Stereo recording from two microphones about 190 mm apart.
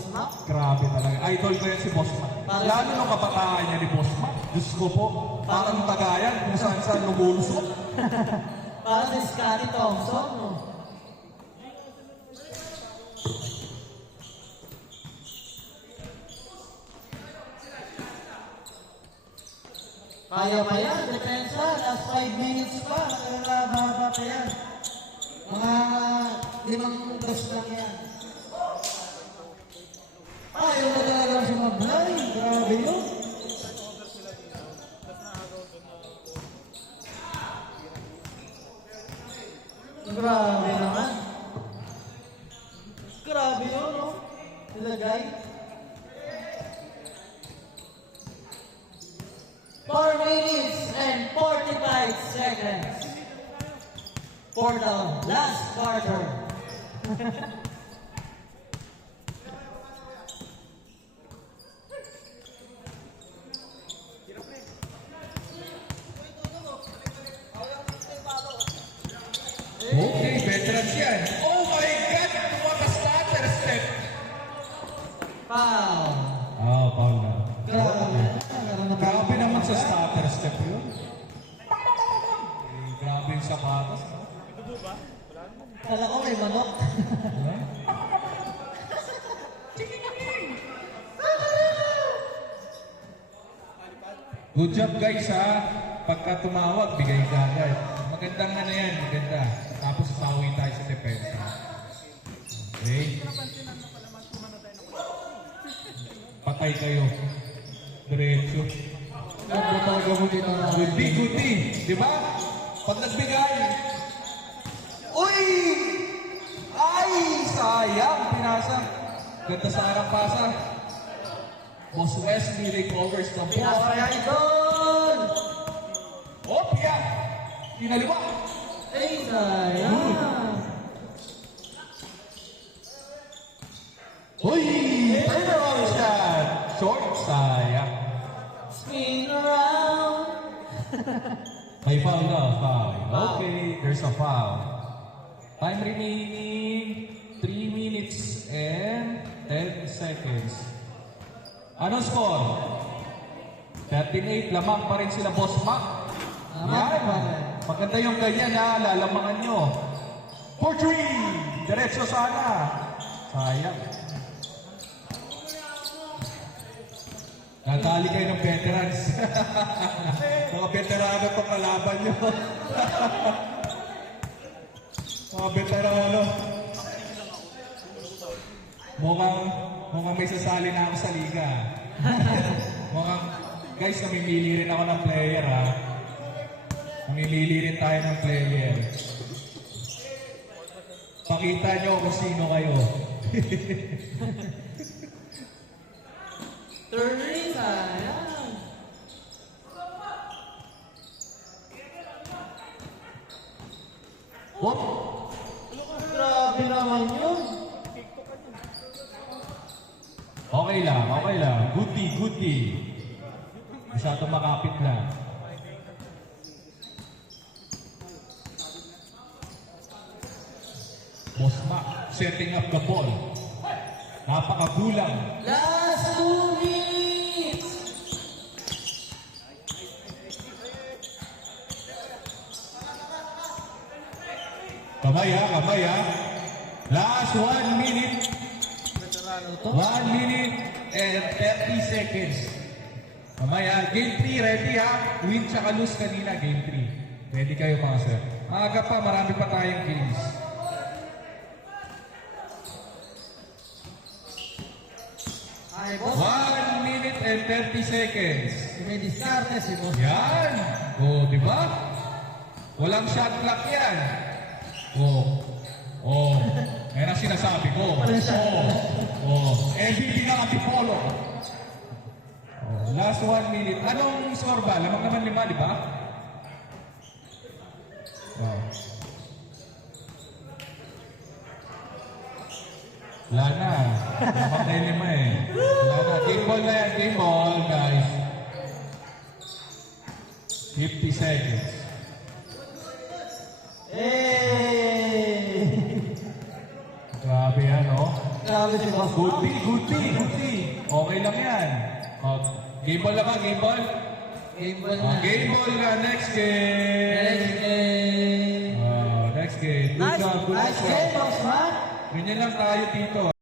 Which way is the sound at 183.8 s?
35° right (ahead or behind).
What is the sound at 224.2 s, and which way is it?
Speech, 40° right (ahead or behind).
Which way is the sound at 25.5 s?
45° right (ahead or behind).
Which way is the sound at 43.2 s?
35° left (ahead or behind).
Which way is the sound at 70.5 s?
55° right (ahead or behind).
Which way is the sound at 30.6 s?
45° right (ahead or behind).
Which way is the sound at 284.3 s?
15° right (ahead or behind).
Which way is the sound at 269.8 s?
40° right (ahead or behind).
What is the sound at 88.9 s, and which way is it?
Music, 40° right (ahead or behind).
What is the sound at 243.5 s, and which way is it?
Speech, 60° right (ahead or behind).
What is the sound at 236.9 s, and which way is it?
A man's voice, 40° right (ahead or behind).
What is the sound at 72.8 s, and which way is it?
Music, 55° right (ahead or behind).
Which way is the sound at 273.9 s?
50° right (ahead or behind).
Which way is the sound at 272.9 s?
40° right (ahead or behind).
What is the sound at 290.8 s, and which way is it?
Basketball bounce, 20° right (ahead or behind).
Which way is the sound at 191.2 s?
45° right (ahead or behind).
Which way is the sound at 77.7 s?
40° right (ahead or behind).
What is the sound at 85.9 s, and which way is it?
A man's voice, 45° right (ahead or behind).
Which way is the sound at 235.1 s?
40° right (ahead or behind).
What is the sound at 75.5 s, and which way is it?
Speech, 10° right (ahead or behind).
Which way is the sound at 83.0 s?
45° right (ahead or behind).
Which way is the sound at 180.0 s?
45° right (ahead or behind).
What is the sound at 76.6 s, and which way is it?
Mantra, 50° right (ahead or behind).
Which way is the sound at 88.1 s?
45° right (ahead or behind).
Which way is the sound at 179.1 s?
45° right (ahead or behind).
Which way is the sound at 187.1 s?
45° right (ahead or behind).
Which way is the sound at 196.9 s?
45° right (ahead or behind).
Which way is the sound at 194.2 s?
30° right (ahead or behind).